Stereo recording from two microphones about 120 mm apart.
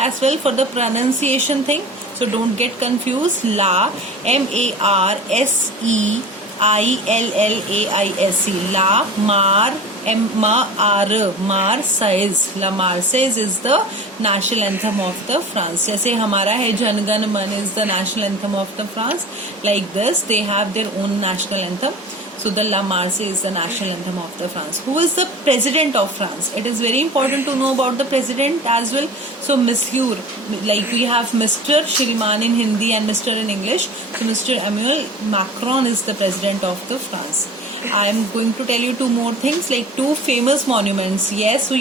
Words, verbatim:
as well for the pronunciation thing. So don't get confused. La, M A R S E I L L A I S E. La Mar, M Ma R, Marseillaise. La Marseillaise is the national anthem of the France. जैसे हमारा है जन गण मन is the national anthem of the France. Like this, they have their own national anthem. So the La Marseillaise is the national anthem of the France. Who is the president of France? It is very important to know about the president as well. So Monsieur, like we have Mister Shriman in Hindi and Mister in English. So Mister Emmanuel Macron is the president of the France. I am going to tell you two more things, like two famous monuments. Yes, we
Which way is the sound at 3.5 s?
65° right (ahead or behind).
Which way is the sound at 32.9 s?
65° right (ahead or behind).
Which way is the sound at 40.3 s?
60° right (ahead or behind).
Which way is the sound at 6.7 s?
70° right (ahead or behind).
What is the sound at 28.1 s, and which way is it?
Speech, 65° right (ahead or behind).